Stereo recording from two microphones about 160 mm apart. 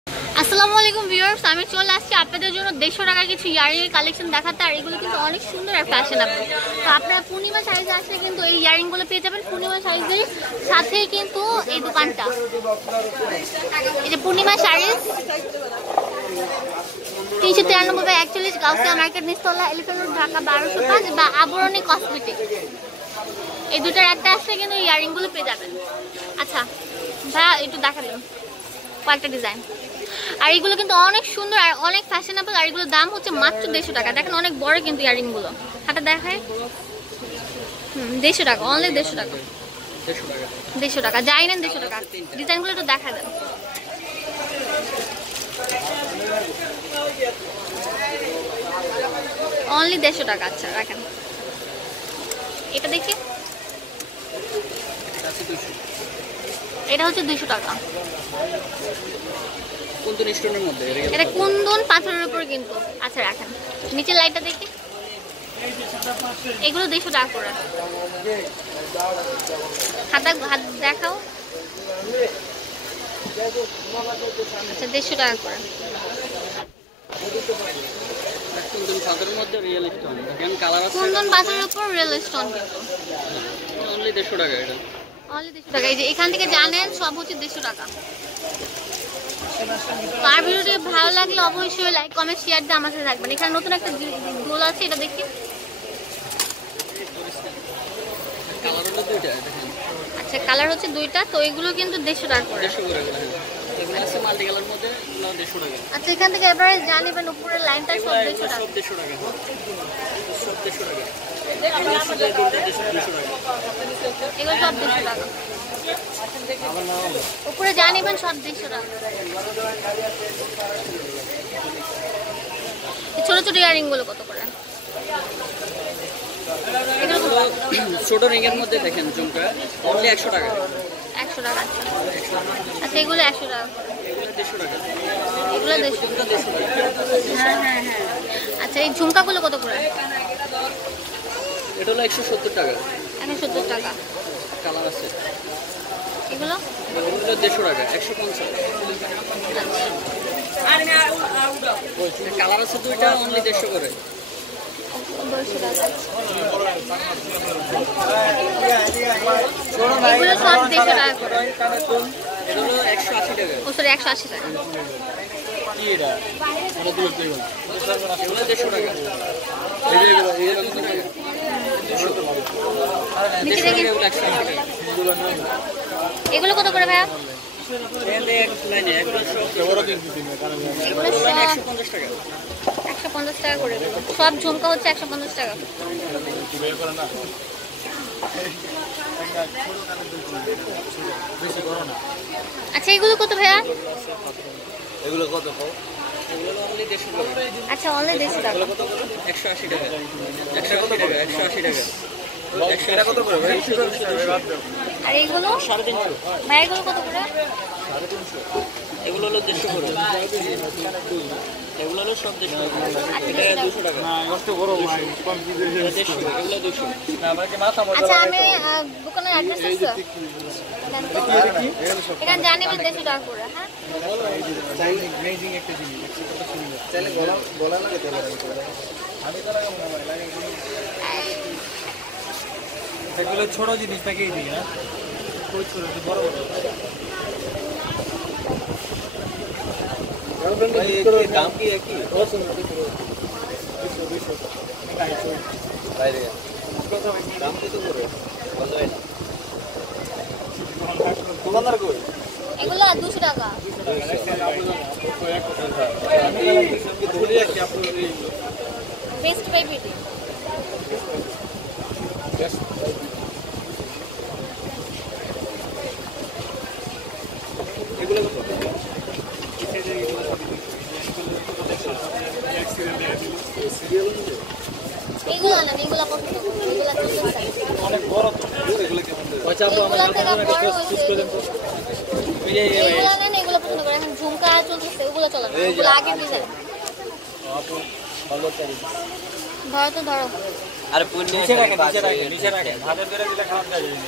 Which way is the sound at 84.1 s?
90° left.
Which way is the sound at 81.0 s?
5° right (ahead or behind).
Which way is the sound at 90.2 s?
5° left (ahead or behind).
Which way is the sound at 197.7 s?
15° left (ahead or behind).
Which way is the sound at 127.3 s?
80° left.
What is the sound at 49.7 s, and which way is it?
Speech, centre (ahead or behind).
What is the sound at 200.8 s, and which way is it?
A man's voice, 65° left (ahead or behind).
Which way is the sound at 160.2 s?
10° left (ahead or behind).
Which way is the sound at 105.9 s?
20° left (ahead or behind).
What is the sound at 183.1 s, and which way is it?
A woman's voice, 5° left (ahead or behind).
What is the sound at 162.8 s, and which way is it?
Speech, 65° left (ahead or behind).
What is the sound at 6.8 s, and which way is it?
Speech, 15° left (ahead or behind).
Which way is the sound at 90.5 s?
10° left (ahead or behind).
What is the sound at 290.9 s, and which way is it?
Speech, 35° left (ahead or behind).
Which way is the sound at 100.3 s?
Centre (ahead or behind).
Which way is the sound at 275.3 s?
30° right (ahead or behind).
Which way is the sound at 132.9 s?
5° left (ahead or behind).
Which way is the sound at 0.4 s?
5° left (ahead or behind).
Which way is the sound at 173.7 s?
65° left (ahead or behind).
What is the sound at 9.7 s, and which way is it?
Speech, 30° left (ahead or behind).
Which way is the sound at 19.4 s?
15° right (ahead or behind).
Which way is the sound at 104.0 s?
80° left.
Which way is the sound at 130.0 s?
90° left.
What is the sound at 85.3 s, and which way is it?
A woman's voice, 5° left (ahead or behind).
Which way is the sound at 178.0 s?
60° left (ahead or behind).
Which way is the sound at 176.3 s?
5° left (ahead or behind).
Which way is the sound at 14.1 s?
Centre (ahead or behind).